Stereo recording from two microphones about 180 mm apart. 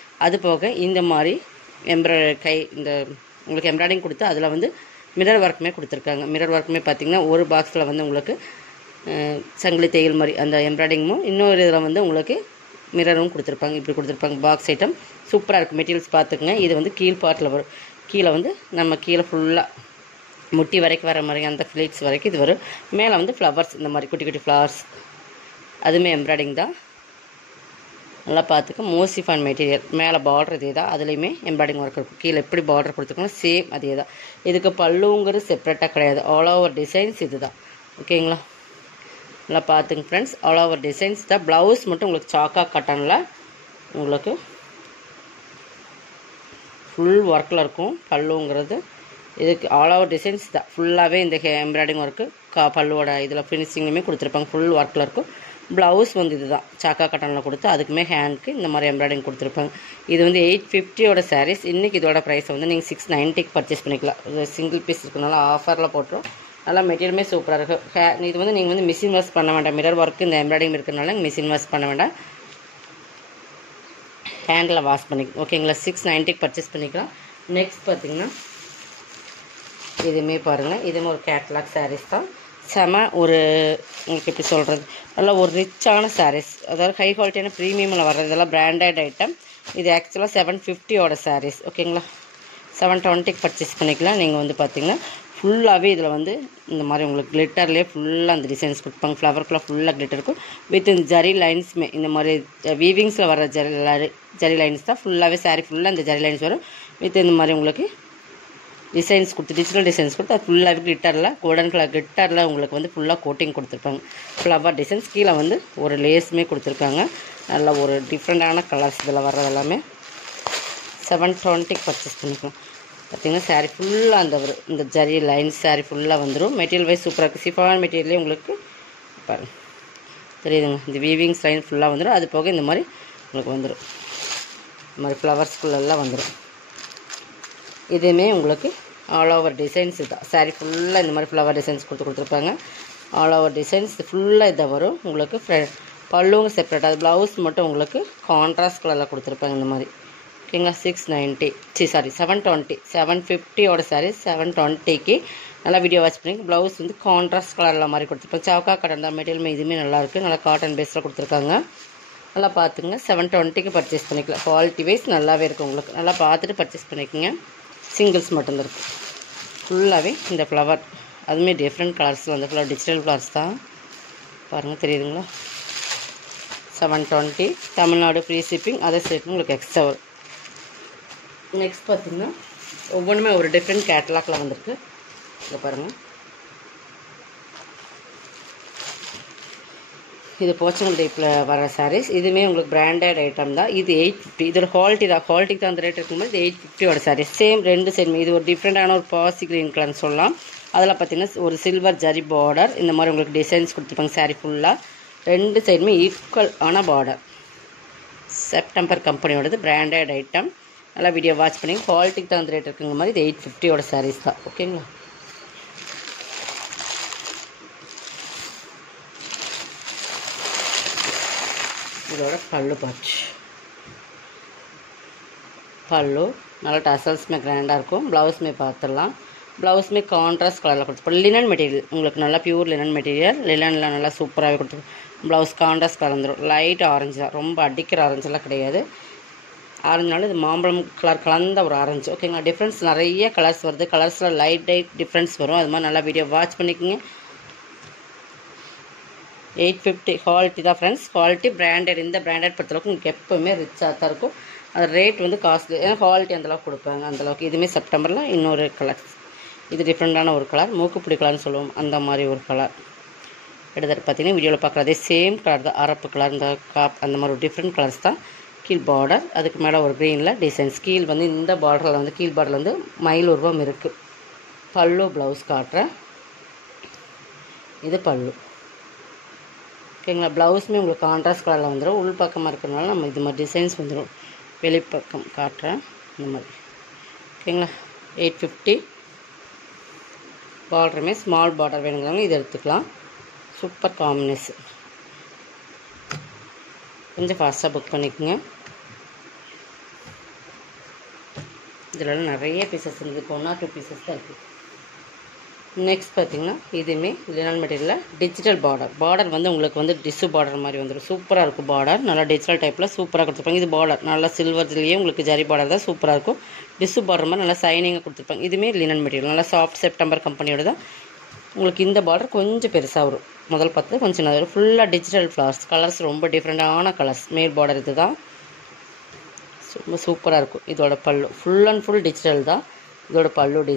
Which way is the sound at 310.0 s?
60° left (ahead or behind).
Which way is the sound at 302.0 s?
55° left (ahead or behind).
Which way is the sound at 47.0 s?
45° left (ahead or behind).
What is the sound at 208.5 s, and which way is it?
Speech, 50° left (ahead or behind).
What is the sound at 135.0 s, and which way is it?
Speech, 55° left (ahead or behind).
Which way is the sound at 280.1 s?
55° left (ahead or behind).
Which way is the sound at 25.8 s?
55° left (ahead or behind).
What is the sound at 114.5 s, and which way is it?
Speech, 60° left (ahead or behind).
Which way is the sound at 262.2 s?
55° left (ahead or behind).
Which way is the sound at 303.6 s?
45° left (ahead or behind).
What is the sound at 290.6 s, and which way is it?
Speech, 55° left (ahead or behind).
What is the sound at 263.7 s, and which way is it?
Speech, 50° left (ahead or behind).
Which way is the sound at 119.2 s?
50° left (ahead or behind).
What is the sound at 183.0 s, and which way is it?
Speech, 65° left (ahead or behind).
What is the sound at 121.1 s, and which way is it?
Speech, 50° left (ahead or behind).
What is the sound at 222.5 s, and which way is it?
Speech, 65° left (ahead or behind).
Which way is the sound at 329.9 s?
55° left (ahead or behind).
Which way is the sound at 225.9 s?
55° left (ahead or behind).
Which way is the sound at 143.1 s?
55° left (ahead or behind).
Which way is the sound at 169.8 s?
55° left (ahead or behind).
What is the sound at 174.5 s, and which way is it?
Speech, 50° left (ahead or behind).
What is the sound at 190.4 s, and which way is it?
Speech, 50° left (ahead or behind).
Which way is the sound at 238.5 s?
60° left (ahead or behind).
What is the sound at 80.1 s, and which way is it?
Speech, 50° left (ahead or behind).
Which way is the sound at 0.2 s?
50° left (ahead or behind).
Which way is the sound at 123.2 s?
60° left (ahead or behind).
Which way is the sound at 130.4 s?
45° left (ahead or behind).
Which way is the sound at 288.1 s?
60° left (ahead or behind).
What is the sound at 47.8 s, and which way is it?
Speech, 55° left (ahead or behind).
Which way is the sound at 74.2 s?
40° left (ahead or behind).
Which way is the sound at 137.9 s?
55° left (ahead or behind).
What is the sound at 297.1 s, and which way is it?
Speech, 60° left (ahead or behind).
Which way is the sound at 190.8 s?
55° left (ahead or behind).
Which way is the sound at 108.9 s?
50° left (ahead or behind).